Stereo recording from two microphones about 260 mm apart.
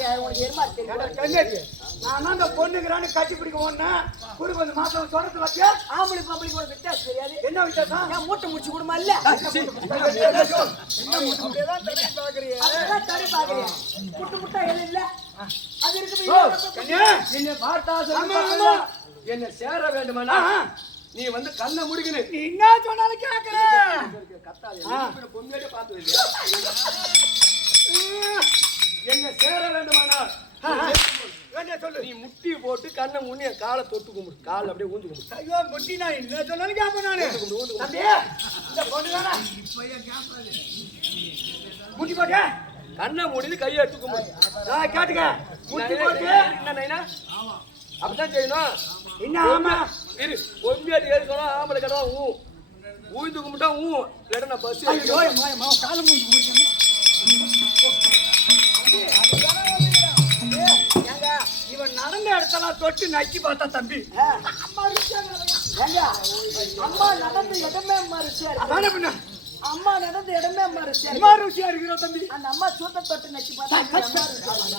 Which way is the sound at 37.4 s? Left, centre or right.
Centre.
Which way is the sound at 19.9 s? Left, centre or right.
Centre.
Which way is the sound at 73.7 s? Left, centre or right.
Centre.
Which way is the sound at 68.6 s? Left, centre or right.
Centre.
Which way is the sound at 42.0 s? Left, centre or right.
Centre.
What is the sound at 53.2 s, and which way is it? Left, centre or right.
Speech, centre.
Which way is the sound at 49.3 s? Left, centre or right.
Centre.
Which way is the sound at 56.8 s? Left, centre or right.
Centre.